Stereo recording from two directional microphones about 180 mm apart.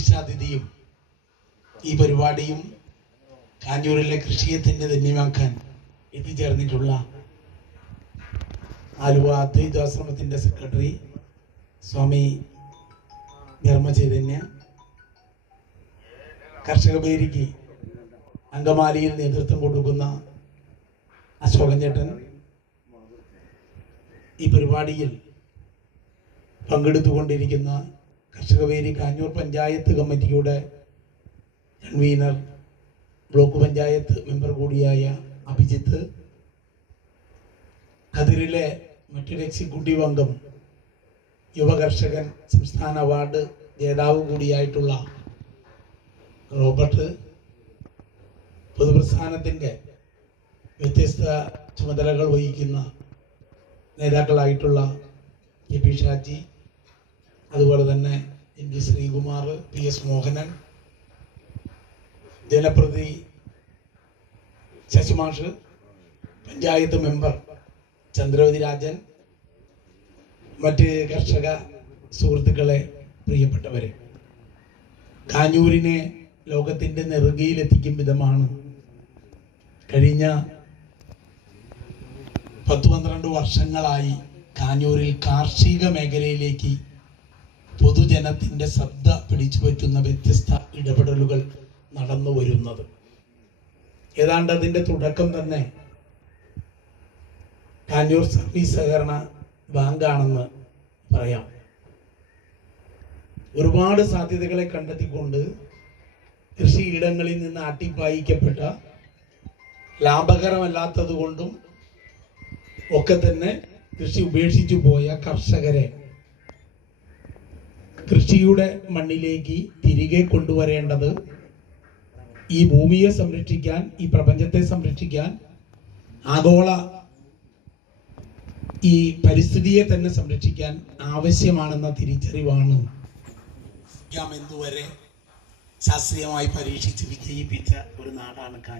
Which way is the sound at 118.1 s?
35° left (ahead or behind).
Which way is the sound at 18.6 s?
35° left (ahead or behind).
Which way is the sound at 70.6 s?
35° left (ahead or behind).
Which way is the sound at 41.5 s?
40° left (ahead or behind).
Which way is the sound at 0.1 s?
40° left (ahead or behind).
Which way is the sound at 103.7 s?
40° left (ahead or behind).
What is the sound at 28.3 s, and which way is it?
A man's voice, 40° left (ahead or behind).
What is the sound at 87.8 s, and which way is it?
A man's voice, 40° left (ahead or behind).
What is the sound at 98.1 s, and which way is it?
A man's voice, 40° left (ahead or behind).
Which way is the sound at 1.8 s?
35° left (ahead or behind).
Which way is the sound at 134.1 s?
20° left (ahead or behind).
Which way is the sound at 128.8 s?
40° left (ahead or behind).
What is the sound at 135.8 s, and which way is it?
A man's voice, 20° left (ahead or behind).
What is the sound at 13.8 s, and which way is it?
A man's voice, 35° left (ahead or behind).